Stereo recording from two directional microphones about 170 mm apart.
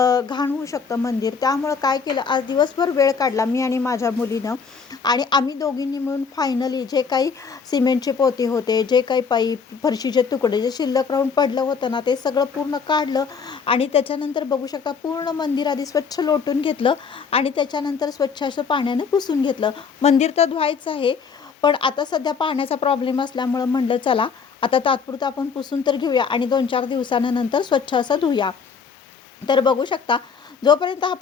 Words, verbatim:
घाण होऊ शकतं मंदिर. त्यामुळं काय केलं, आज दिवसभर वेळ काढला मी आणि माझ्या मुलीनं, आणि आम्ही दोघींनी मिळून फायनली जे काही सिमेंटचे पोते होते, जे काही पाईप, फरशीचे तुकडे जे शिल्लक राहून पडलं होतं ना, ते सगळं पूर्ण काढलं. आणि त्याच्यानंतर बघू शकता पूर्ण मंदिर आधी स्वच्छ लोटून घेतलं आणि त्याच्यानंतर स्वच्छ असं पाण्याने पुसून घेतलं. मंदिर तर धुवायचं आहे, पण आता सध्या पाण्याचा प्रॉब्लेम असल्यामुळं म्हणलं चला आता तात्पुरतं आपण पुसून तर घेऊया आणि दोन चार दिवसानंतर स्वच्छ असं धुया. तर बघू शकता जोपर्यंत हा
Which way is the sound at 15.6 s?
20° left (ahead or behind).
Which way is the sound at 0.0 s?
20° left (ahead or behind).